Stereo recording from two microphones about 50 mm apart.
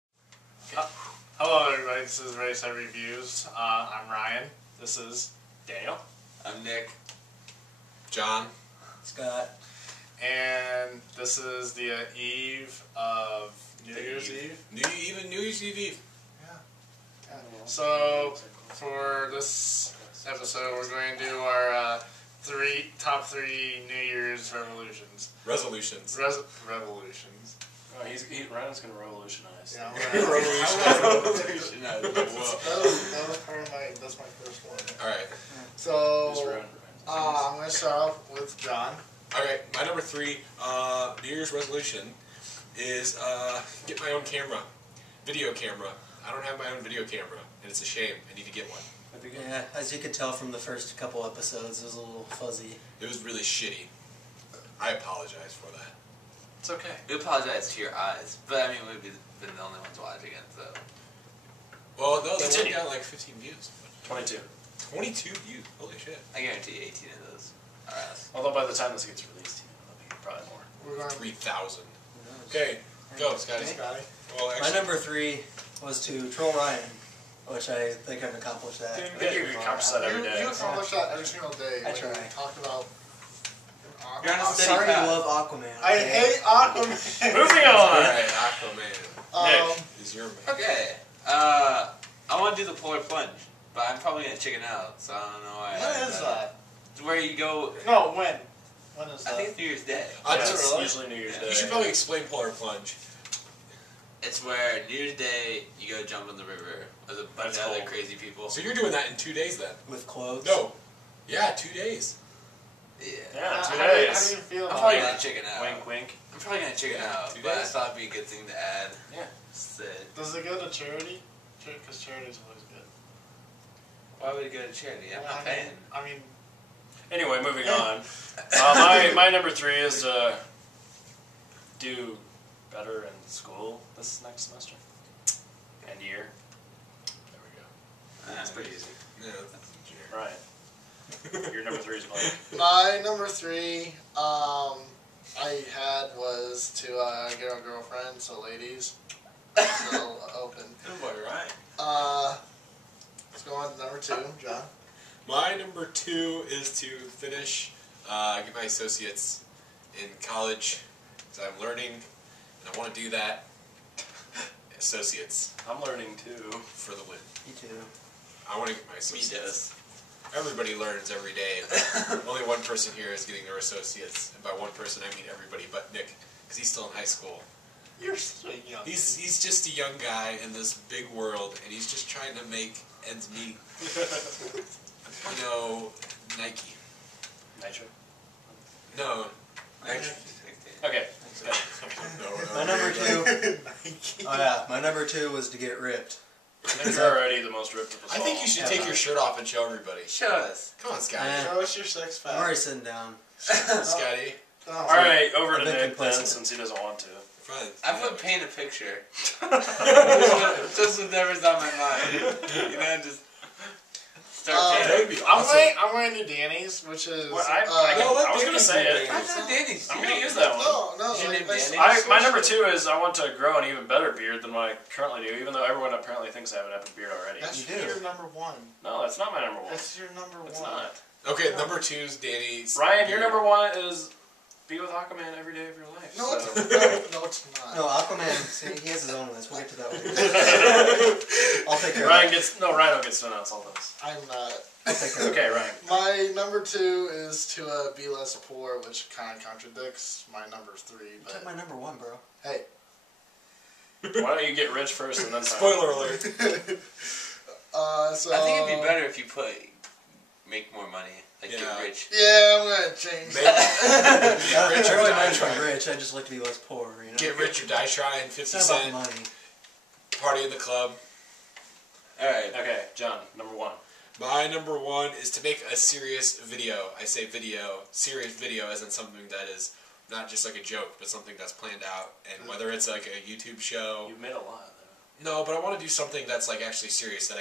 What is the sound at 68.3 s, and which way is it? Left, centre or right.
Speech, centre.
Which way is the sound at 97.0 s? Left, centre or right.
Centre.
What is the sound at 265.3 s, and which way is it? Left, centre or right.
Speech, centre.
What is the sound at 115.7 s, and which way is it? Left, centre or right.
A man's voice, centre.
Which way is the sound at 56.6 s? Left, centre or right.
Centre.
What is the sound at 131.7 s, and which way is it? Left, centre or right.
A man's voice, centre.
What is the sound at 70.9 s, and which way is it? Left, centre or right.
Speech, centre.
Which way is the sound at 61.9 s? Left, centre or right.
Centre.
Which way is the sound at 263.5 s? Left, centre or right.
Centre.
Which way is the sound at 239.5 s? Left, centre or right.
Centre.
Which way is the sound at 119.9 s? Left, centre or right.
Centre.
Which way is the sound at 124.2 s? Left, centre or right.
Centre.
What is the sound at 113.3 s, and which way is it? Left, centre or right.
A man's voice, centre.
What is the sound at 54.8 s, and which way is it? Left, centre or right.
Speech, centre.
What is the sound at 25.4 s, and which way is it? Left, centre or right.
Speech, centre.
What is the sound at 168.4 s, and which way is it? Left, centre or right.
Speech, centre.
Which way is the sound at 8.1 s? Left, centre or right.
Centre.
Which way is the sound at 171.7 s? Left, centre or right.
Centre.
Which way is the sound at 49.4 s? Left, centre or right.
Centre.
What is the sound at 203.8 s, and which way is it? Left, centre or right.
Speech, centre.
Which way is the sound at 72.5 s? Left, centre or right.
Centre.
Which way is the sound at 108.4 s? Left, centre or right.
Centre.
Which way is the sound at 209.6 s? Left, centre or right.
Centre.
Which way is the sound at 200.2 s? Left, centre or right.
Centre.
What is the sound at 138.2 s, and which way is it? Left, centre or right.
A man's voice, centre.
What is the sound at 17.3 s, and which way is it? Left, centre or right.
Speech, centre.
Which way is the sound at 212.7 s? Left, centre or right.
Centre.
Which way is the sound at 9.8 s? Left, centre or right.
Centre.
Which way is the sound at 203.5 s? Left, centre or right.
Centre.